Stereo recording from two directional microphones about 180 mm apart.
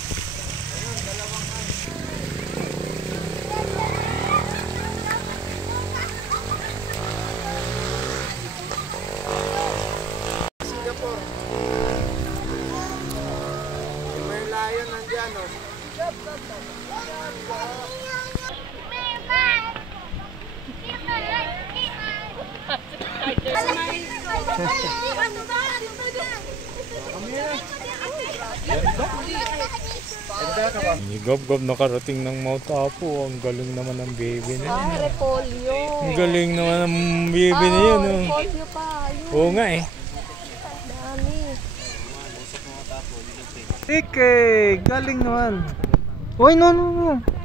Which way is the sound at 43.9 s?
20° left (ahead or behind).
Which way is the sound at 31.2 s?
Centre (ahead or behind).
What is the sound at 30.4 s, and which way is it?
Speech, 20° right (ahead or behind).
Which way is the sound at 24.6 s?
15° right (ahead or behind).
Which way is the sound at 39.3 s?
5° left (ahead or behind).